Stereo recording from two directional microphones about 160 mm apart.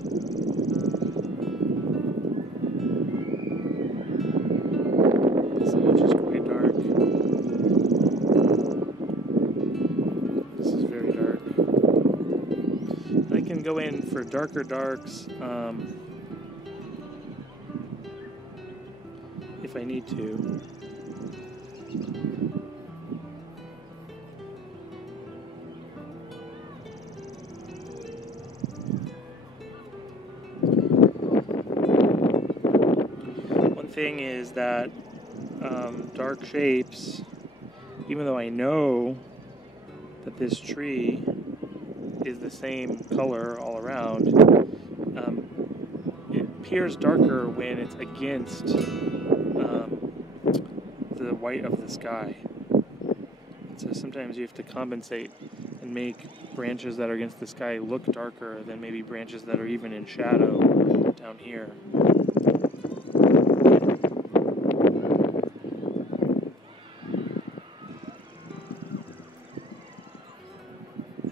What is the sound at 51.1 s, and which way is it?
Speech, centre (ahead or behind).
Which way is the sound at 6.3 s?
Centre (ahead or behind).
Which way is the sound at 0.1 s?
20° left (ahead or behind).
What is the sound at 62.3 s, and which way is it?
Clip-clop, 35° left (ahead or behind).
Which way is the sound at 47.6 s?
Centre (ahead or behind).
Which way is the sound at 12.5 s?
Centre (ahead or behind).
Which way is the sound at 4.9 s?
30° right (ahead or behind).